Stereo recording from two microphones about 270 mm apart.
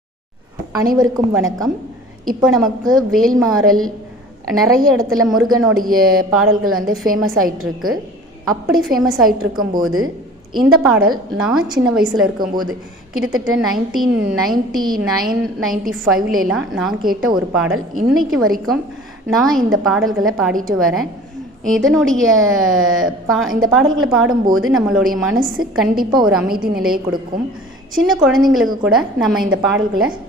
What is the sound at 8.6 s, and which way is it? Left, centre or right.
A woman's voice, centre.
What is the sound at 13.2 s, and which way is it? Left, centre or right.
A woman's voice, right.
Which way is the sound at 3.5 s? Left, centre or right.
Right.